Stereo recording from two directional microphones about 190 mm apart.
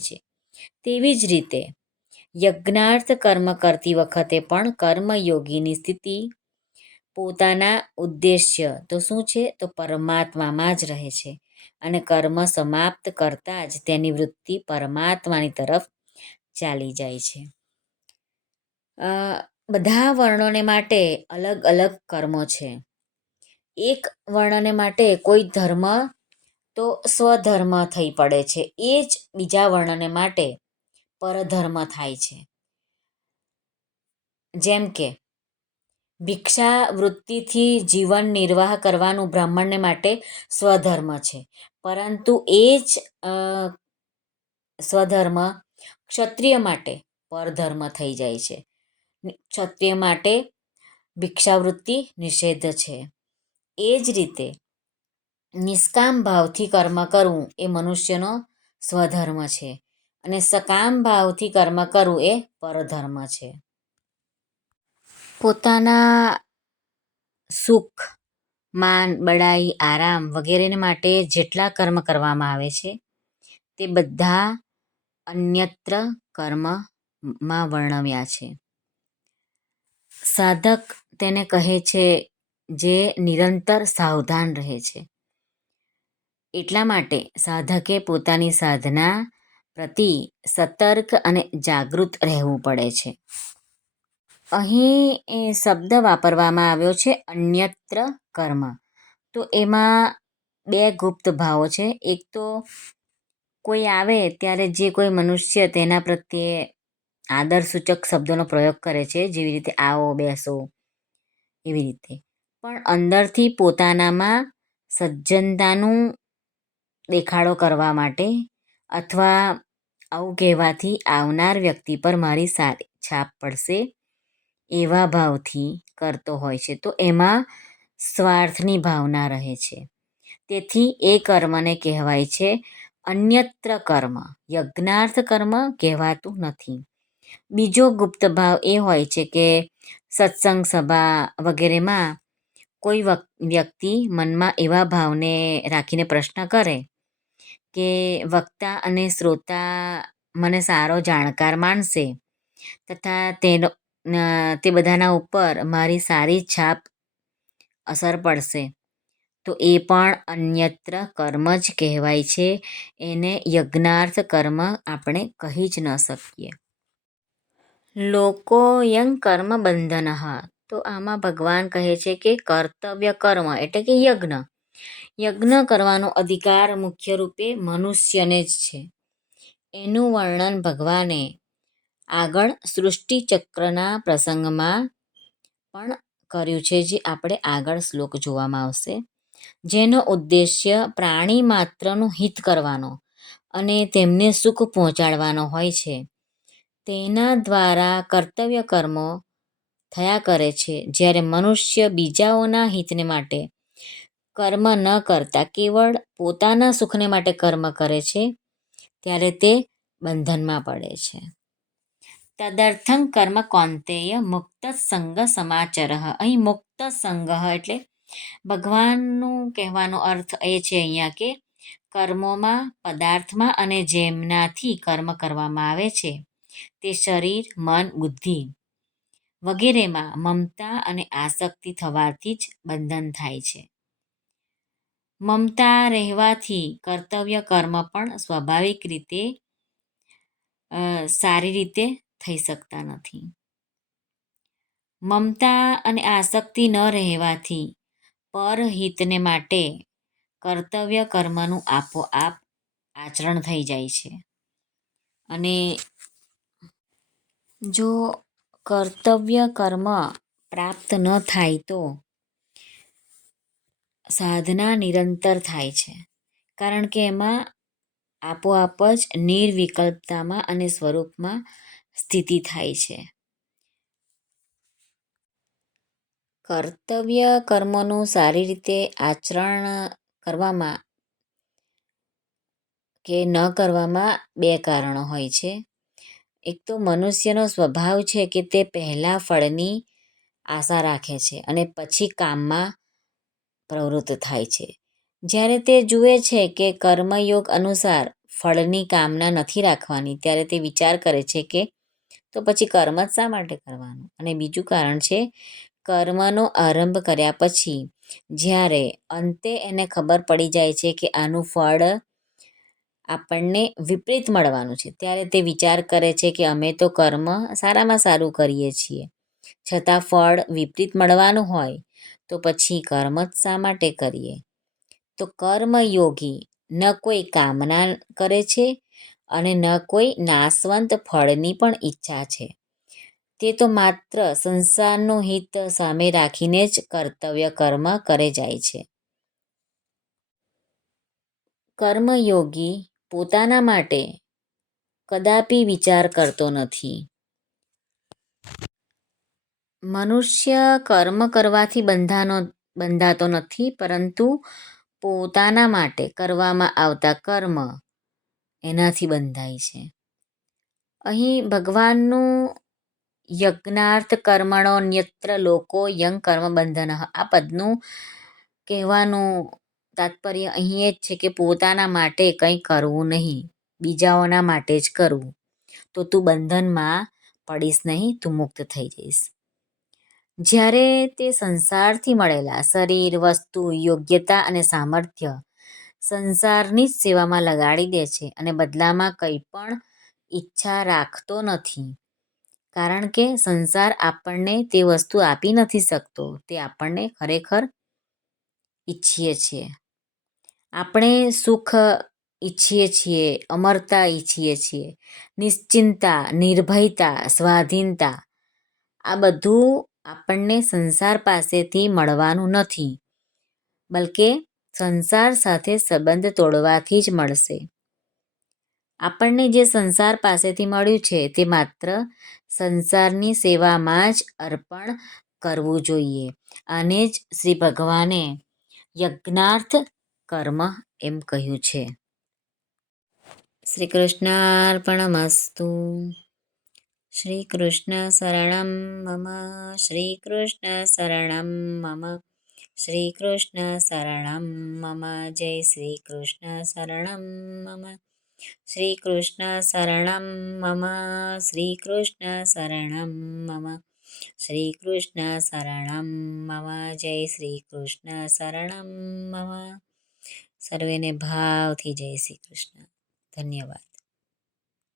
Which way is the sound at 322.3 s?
30° right (ahead or behind).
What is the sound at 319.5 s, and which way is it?
A woman's voice, 25° right (ahead or behind).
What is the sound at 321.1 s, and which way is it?
Speech, 20° left (ahead or behind).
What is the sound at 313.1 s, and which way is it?
A woman's voice, 25° right (ahead or behind).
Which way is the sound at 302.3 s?
25° right (ahead or behind).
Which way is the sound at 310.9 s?
25° right (ahead or behind).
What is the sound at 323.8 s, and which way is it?
Speech, 45° left (ahead or behind).